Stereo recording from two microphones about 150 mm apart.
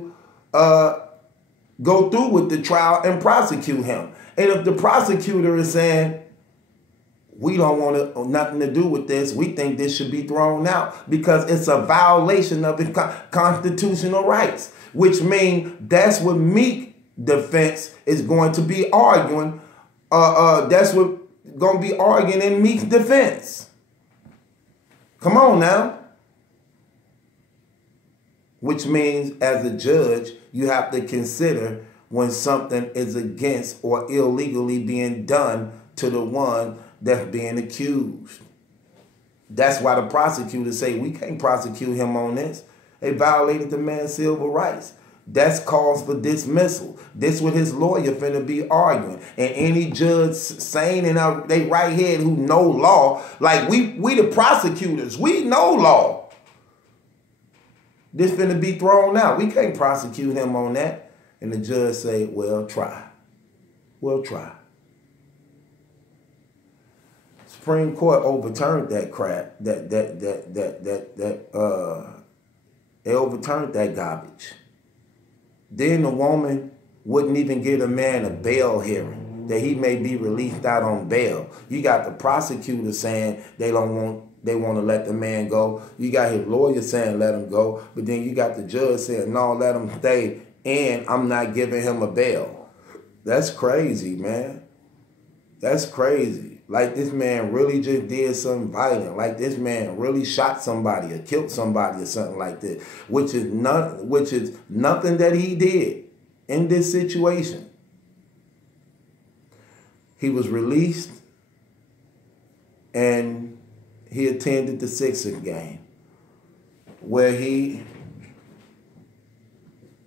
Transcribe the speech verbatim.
uh, go through with the trial and prosecute him. And if the prosecutor is saying, we don't want to, nothing to do with this, we think this should be thrown out because it's a violation of the constitutional rights, which means that's what Meek defense is going to be arguing. Uh, uh, that's what going to be arguing in Meek's defense. Come on now. Which means as a judge, you have to consider when something is against or illegally being done to the one that's being accused. That's why the prosecutors say we can't prosecute him on this. They violated the man's civil rights. That's cause for dismissal. This what his lawyer finna be arguing. And any judge sane in our, they right head who know law, like we, we the prosecutors, we know law. This finna be thrown out. We can't prosecute him on that. And the judge say, well, try. Well, try. Supreme Court overturned that crap, that, that, that, that, that, that, uh, they overturned that garbage. Then the woman wouldn't even give a man a bail hearing, that he may be released out on bail. You got the prosecutor saying they don't want, they want to let the man go. You got his lawyer saying let him go. But then you got the judge saying, no, let him stay and I'm not giving him a bail. That's crazy, man. That's crazy. Like this man really just did something violent. Like this man really shot somebody or killed somebody or something like that. Which is not, which is nothing that he did in this situation. He was released and he attended the Sixers game where he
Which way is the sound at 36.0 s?
25° left (ahead or behind).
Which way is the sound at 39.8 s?
25° left (ahead or behind).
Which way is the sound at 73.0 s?
15° left (ahead or behind).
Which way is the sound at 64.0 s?
20° left (ahead or behind).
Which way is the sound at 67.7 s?
10° left (ahead or behind).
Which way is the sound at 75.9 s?
30° left (ahead or behind).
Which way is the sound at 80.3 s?
15° left (ahead or behind).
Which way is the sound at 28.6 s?
20° left (ahead or behind).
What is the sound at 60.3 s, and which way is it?
A man's voice, 20° left (ahead or behind).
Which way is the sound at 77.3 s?
10° left (ahead or behind).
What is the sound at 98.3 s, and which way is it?
Speech, 25° left (ahead or behind).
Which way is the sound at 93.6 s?
20° left (ahead or behind).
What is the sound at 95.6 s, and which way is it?
A man's voice, 15° left (ahead or behind).